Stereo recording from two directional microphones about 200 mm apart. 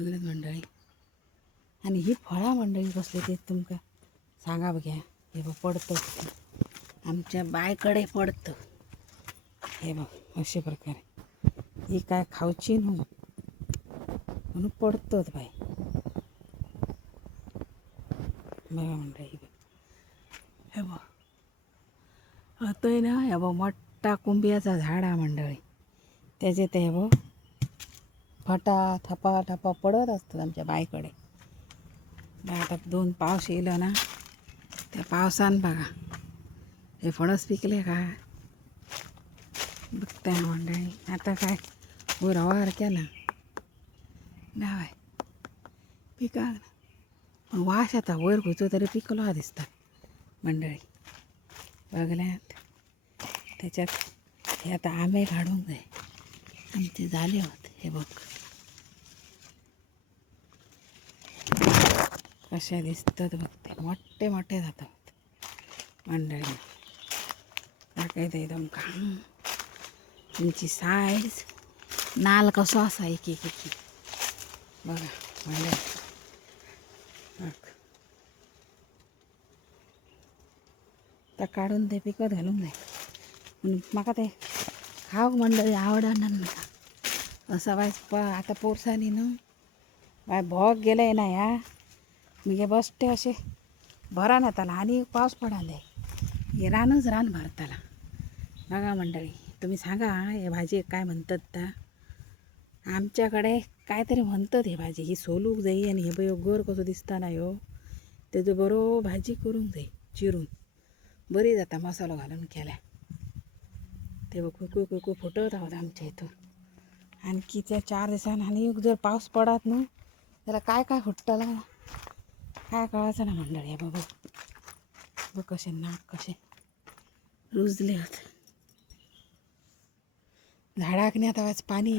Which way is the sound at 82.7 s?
40° right (ahead or behind).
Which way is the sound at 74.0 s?
50° right (ahead or behind).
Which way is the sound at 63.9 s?
40° left (ahead or behind).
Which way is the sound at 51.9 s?
35° left (ahead or behind).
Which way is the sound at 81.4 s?
20° left (ahead or behind).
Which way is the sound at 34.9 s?
25° left (ahead or behind).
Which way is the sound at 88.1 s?
35° left (ahead or behind).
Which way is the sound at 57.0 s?
35° left (ahead or behind).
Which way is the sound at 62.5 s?
20° left (ahead or behind).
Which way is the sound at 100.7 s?
20° left (ahead or behind).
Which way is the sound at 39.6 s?
50° right (ahead or behind).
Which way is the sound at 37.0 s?
15° left (ahead or behind).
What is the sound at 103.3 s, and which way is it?
Speech, 25° left (ahead or behind).